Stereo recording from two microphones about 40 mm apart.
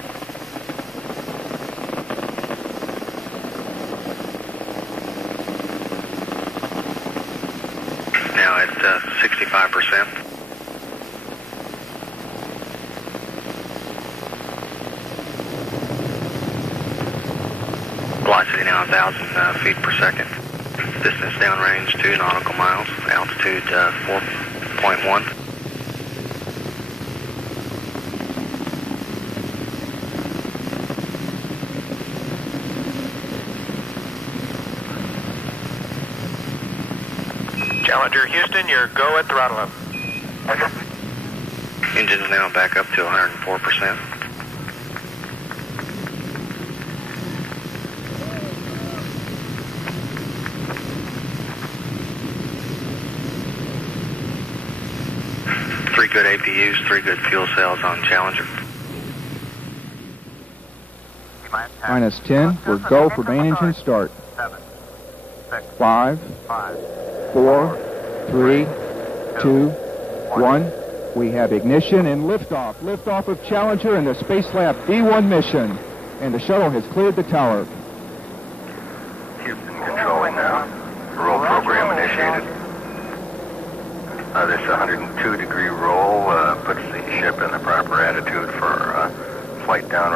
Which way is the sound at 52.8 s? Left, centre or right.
Left.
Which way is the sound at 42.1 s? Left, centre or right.
Left.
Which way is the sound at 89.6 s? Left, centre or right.
Left.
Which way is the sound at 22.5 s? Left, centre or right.
Left.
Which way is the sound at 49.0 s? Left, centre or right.
Centre.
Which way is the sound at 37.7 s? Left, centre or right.
Left.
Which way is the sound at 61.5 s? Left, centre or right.
Left.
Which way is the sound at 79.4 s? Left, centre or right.
Left.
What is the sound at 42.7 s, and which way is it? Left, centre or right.
Speech, left.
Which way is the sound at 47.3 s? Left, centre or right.
Left.